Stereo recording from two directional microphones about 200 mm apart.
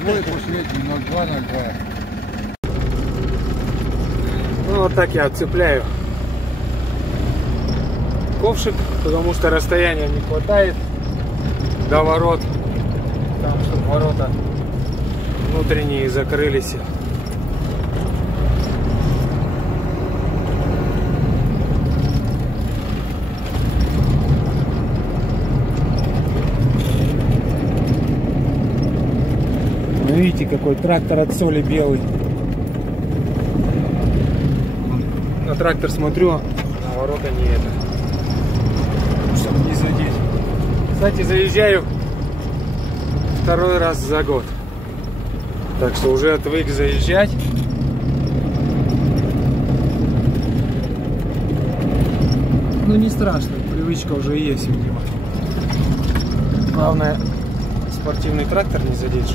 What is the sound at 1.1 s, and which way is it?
Speech, 40° left (ahead or behind).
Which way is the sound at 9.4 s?
10° right (ahead or behind).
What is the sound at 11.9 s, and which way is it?
Speech, 5° right (ahead or behind).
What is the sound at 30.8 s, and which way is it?
Speech, 45° left (ahead or behind).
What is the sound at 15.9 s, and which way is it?
Speech, 10° right (ahead or behind).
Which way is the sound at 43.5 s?
15° right (ahead or behind).